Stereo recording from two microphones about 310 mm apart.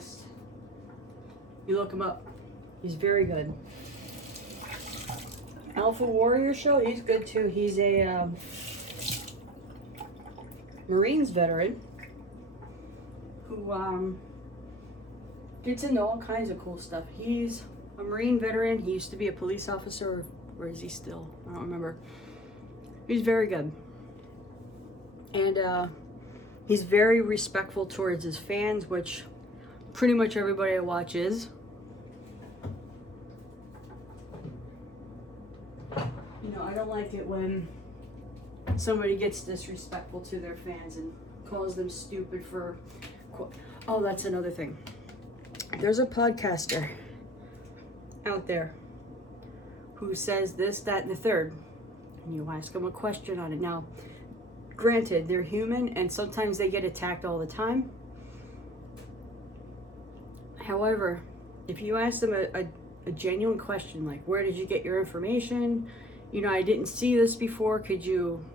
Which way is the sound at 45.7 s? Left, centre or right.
Centre.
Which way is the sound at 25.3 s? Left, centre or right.
Centre.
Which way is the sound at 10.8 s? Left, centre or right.
Right.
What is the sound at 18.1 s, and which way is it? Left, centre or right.
Speech, centre.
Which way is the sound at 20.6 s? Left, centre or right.
Centre.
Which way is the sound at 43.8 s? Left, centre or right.
Centre.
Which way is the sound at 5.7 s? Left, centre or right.
Right.